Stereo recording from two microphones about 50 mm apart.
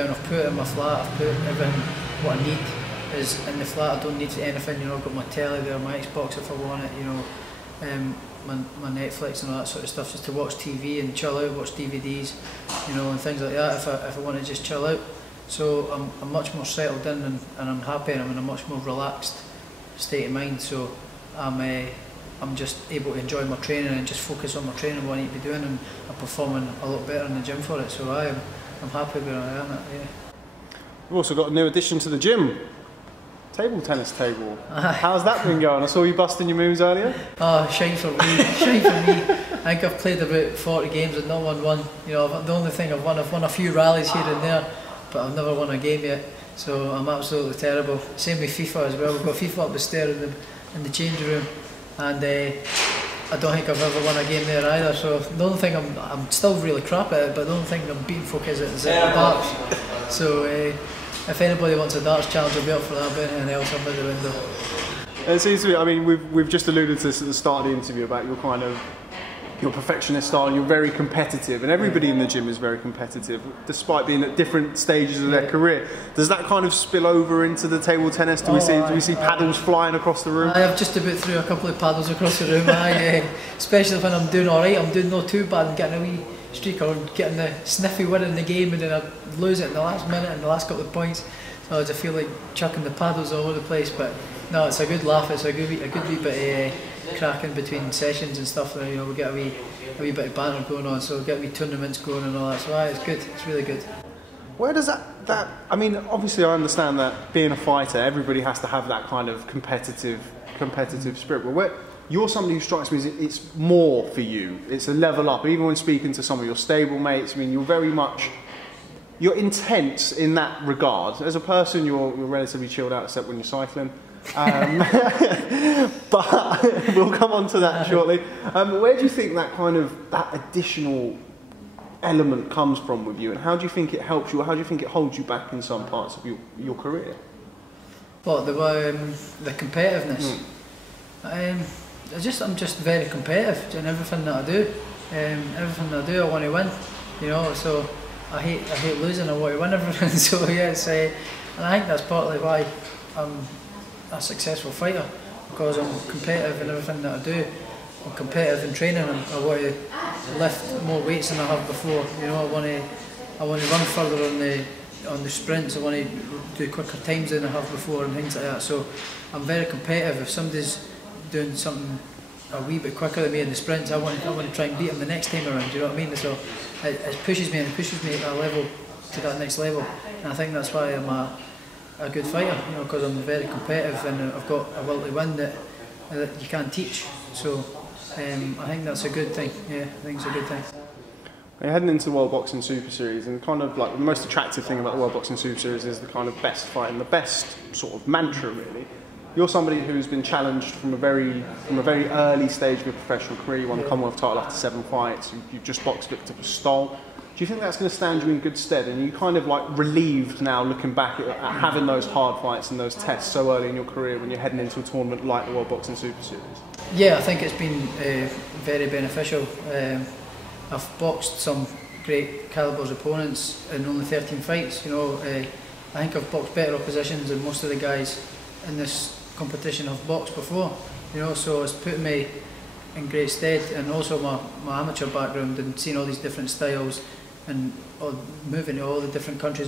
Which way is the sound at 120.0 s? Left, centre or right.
Right.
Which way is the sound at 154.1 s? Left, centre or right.
Centre.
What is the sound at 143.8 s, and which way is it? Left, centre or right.
Speech, centre.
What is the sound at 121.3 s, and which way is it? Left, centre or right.
A man's voice, right.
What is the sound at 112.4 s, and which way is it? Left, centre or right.
Speech, right.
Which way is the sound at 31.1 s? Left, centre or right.
Right.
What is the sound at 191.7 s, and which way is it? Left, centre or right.
Speech, right.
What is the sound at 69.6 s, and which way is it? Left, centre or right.
A man's voice, right.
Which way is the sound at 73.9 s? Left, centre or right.
Right.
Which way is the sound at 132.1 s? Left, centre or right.
Right.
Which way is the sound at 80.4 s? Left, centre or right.
Centre.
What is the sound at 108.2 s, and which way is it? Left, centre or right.
Speech, right.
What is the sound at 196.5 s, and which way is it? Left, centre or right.
Speech, right.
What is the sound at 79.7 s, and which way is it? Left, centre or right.
Speech, right.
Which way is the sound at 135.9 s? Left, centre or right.
Right.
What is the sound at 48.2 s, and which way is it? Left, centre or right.
Speech, centre.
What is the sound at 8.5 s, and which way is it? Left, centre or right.
Speech, centre.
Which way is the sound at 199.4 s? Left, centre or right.
Right.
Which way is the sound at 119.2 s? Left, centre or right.
Right.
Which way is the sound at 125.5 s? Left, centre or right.
Right.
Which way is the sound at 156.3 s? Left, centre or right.
Centre.